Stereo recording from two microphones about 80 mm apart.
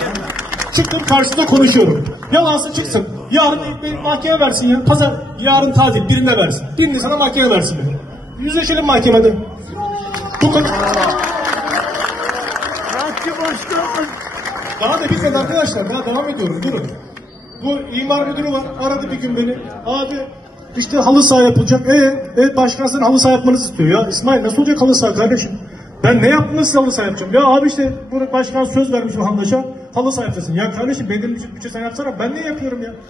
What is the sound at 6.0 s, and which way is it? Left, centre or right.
A man's voice, right.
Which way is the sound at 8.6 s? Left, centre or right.
Right.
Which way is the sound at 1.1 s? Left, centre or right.
Right.